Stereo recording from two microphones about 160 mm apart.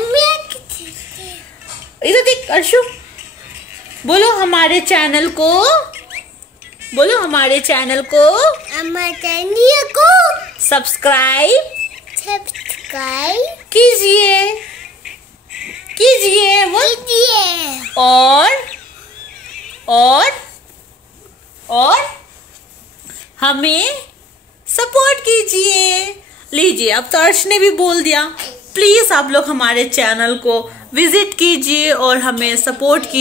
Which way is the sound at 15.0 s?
5° right (ahead or behind).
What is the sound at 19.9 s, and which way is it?
Dog, centre (ahead or behind).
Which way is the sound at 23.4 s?
10° left (ahead or behind).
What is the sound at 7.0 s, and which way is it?
A woman's voice, 15° left (ahead or behind).